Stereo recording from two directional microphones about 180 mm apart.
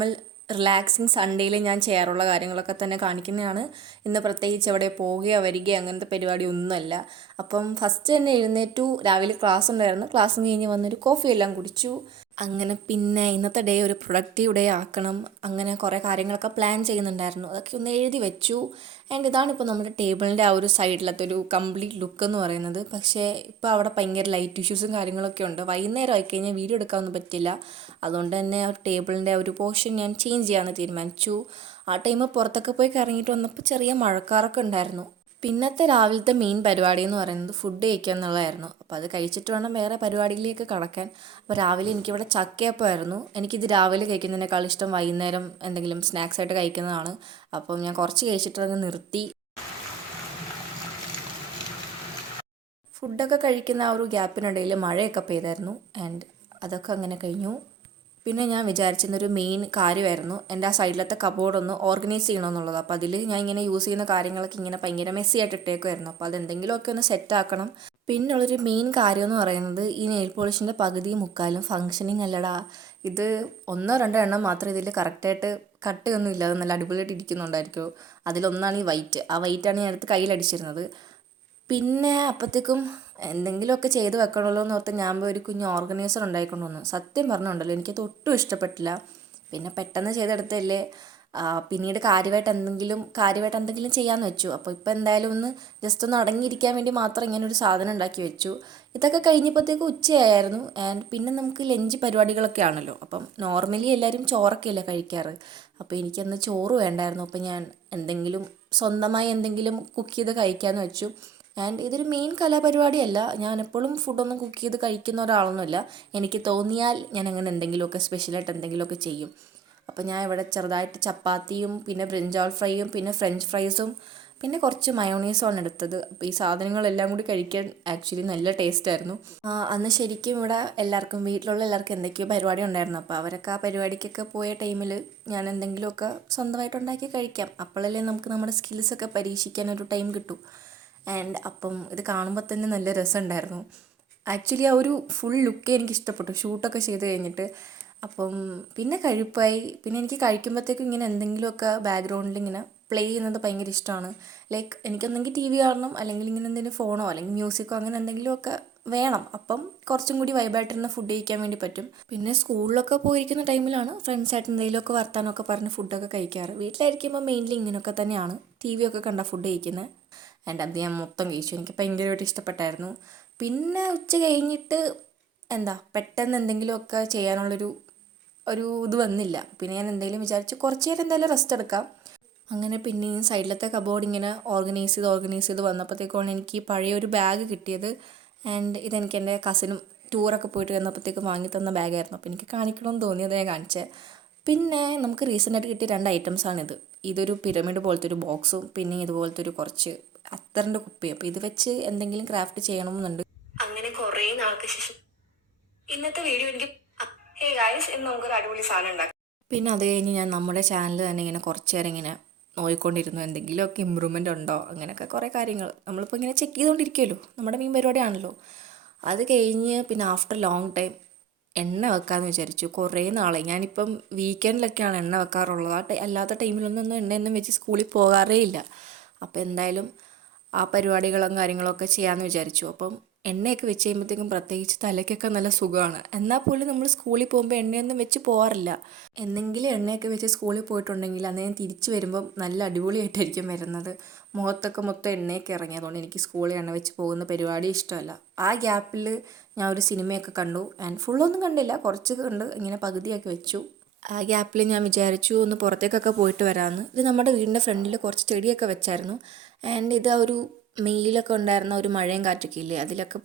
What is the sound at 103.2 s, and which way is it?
A woman's voice, 25° right (ahead or behind).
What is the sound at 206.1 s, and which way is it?
Speech, centre (ahead or behind).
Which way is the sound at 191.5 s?
30° right (ahead or behind).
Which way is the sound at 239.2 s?
20° right (ahead or behind).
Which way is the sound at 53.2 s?
25° right (ahead or behind).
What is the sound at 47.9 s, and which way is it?
Speech, 25° right (ahead or behind).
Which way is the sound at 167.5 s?
30° right (ahead or behind).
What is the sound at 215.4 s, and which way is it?
A woman's voice, 40° right (ahead or behind).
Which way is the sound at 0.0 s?
25° right (ahead or behind).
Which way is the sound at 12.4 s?
40° right (ahead or behind).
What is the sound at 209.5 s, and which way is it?
Speech, 40° right (ahead or behind).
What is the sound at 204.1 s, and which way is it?
Speech, centre (ahead or behind).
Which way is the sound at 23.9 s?
30° right (ahead or behind).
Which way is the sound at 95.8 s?
20° right (ahead or behind).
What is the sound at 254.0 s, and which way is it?
A woman's voice, 45° right (ahead or behind).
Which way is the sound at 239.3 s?
20° right (ahead or behind).